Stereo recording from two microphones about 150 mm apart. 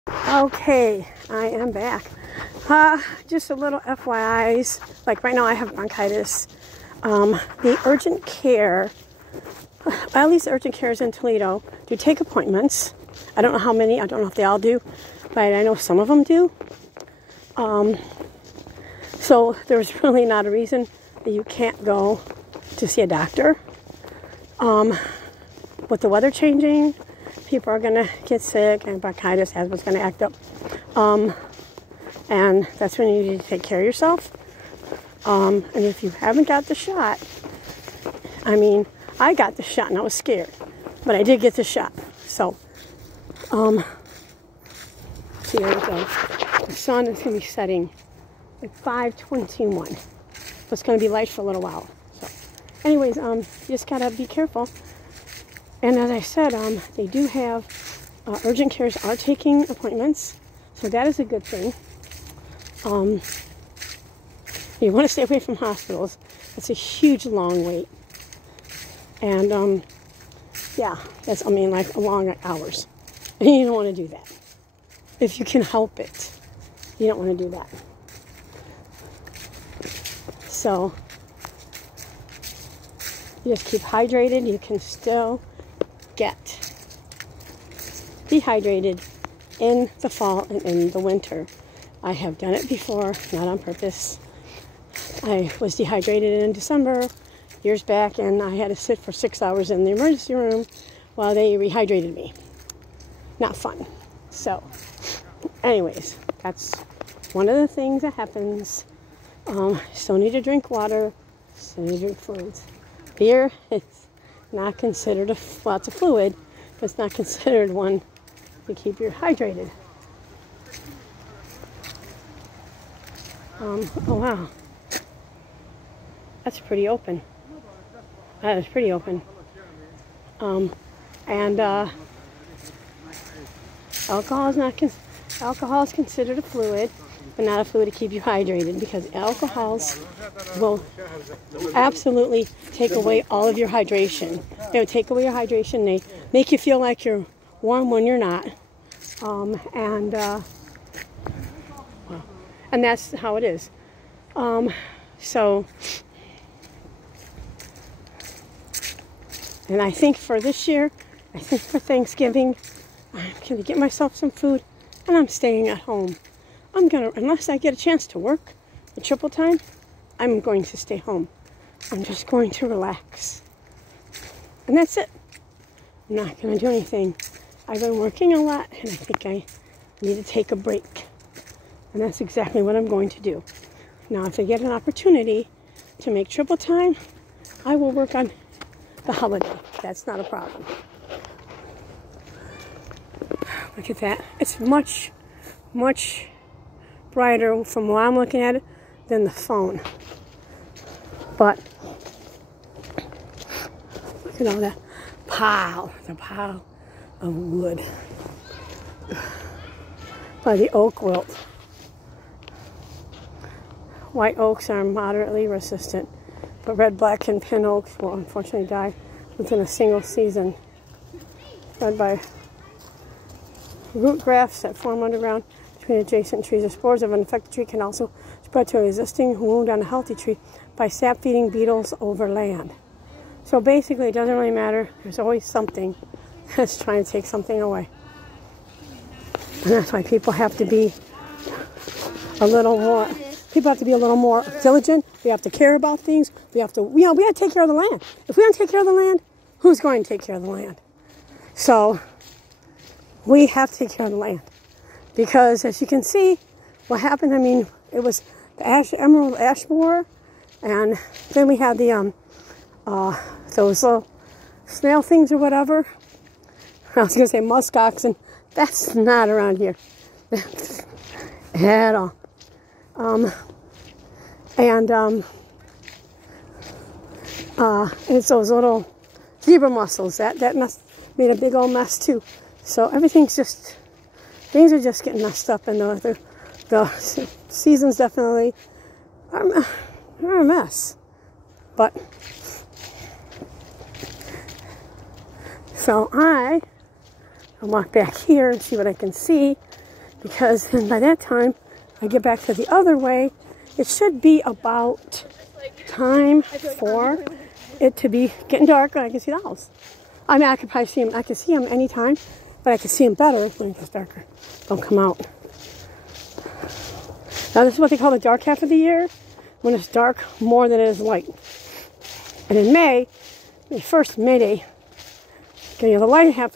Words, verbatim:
Okay, I am back. Uh, just a little F Y Is. Like right now I have bronchitis. Um, the urgent care, at least urgent care is in Toledo, do take appointments. I don't know how many, I don't know if they all do, but I know some of them do. Um, so there's really not a reason that you can't go to see a doctor. Um, with the weather changing, people are going to get sick, and bronchitis, asthma's going to act up. Um, and that's when you need to take care of yourself. Um, and if you haven't got the shot, I mean, I got the shot and I was scared, but I did get the shot. So, um, see, here we go. The sun is going to be setting at five twenty-one. So it's going to be light for a little while. So, anyways, um, you just got to be careful. And as I said, um, they do have, uh, urgent cares are taking appointments. So that is a good thing. Um, you want to stay away from hospitals. It's a huge, long wait. And, um, yeah, that's, I mean, like, long hours. And you don't want to do that. If you can help it, you don't want to do that. So, you just keep hydrated. You can still get dehydrated in the fall and in the winter. I have done it before, not on purpose. I was dehydrated in December, years back, and I had to sit for six hours in the emergency room while they rehydrated me. Not fun. So, anyways, that's one of the things that happens. Um, still need to drink water, still need to drink fluids. Beer is not considered a, well, it's a fluid, but it's not considered one to keep you hydrated. Um, oh wow, that's pretty open. That is pretty open. Um, and uh, alcohol is not con alcohol is considered a fluid, but not a fluid to keep you hydrated, because alcohols will absolutely take away all of your hydration. They will take away your hydration. They make you feel like you're warm when you're not, um, and. Uh, And that's how it is. Um, so, and I think for this year, I think for Thanksgiving, I'm going to get myself some food, and I'm staying at home. I'm going to, unless I get a chance to work a triple time, I'm going to stay home. I'm just going to relax. And that's it. I'm not going to do anything. I've been working a lot, and I think I need to take a break. And that's exactly what I'm going to do. Now, if I get an opportunity to make triple time, I will work on the holiday. That's not a problem. Look at that. It's much, much brighter from where I'm looking at it than the phone. But look at all that pile, the pile of wood by the oak wilt. White oaks are moderately resistant, but red, black, and pin oaks will unfortunately die within a single season. Spread by root grafts that form underground between adjacent trees. The spores of an infected tree can also spread to an existing wound on a healthy tree by sap-feeding beetles over land. So basically, it doesn't really matter. There's always something that's trying to take something away. And that's why people have to be a little more, people have to be a little more diligent. We have to care about things. We have to, you know, we have to take care of the land. If we don't take care of the land, who's going to take care of the land? So we have to take care of the land. Because as you can see, what happened, I mean, it was the ash, emerald ash borer, and then we had the, um, uh, those little snail things or whatever. I was going to say musk oxen. That's not around here at all. Um, and um, uh, it's those little zebra mussels. That, that mess made a big old mess too. So everything's just, things are just getting messed up, and the, the, the seasons definitely are, are a mess. But, so I, I'll walk back here and see what I can see, because then by that time I get back to the other way, it should be about time for it to be getting dark and I can see the house. I mean, I could probably see them, I can see them anytime, but I can see them better when it gets darker. Don't come out. Now this is what they call the dark half of the year, when it's dark more than it is light. And in May, the first May Day, you know, the light half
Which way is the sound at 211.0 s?
35° left (ahead or behind).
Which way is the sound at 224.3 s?
25° left (ahead or behind).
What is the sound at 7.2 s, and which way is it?
Speech, 25° left (ahead or behind).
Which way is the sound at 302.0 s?
35° left (ahead or behind).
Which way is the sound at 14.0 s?
20° left (ahead or behind).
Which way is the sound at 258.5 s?
40° left (ahead or behind).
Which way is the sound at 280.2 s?
20° left (ahead or behind).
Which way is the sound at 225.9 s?
15° left (ahead or behind).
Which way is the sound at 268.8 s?
10° left (ahead or behind).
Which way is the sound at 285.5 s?
30° left (ahead or behind).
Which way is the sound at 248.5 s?
25° left (ahead or behind).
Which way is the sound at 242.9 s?
30° left (ahead or behind).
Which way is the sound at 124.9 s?
90° right.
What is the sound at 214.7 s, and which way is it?
A woman's voice, 25° left (ahead or behind).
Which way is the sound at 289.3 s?
30° left (ahead or behind).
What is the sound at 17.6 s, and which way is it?
Speech, 25° left (ahead or behind).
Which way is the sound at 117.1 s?
15° left (ahead or behind).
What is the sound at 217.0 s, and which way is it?
A woman's voice, 20° left (ahead or behind).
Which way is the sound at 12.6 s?
45° left (ahead or behind).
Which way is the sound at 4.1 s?
10° left (ahead or behind).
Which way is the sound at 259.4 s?
25° left (ahead or behind).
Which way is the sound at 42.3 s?
35° left (ahead or behind).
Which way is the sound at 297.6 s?
15° left (ahead or behind).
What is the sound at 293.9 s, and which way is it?
Walk, 70° right (ahead or behind).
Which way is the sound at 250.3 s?
20° left (ahead or behind).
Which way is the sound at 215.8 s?
45° left (ahead or behind).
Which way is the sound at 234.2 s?
10° left (ahead or behind).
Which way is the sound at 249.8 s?
10° left (ahead or behind).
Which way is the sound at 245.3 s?
65° left (ahead or behind).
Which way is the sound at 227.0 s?
25° left (ahead or behind).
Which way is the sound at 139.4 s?
15° left (ahead or behind).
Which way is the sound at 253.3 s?
40° left (ahead or behind).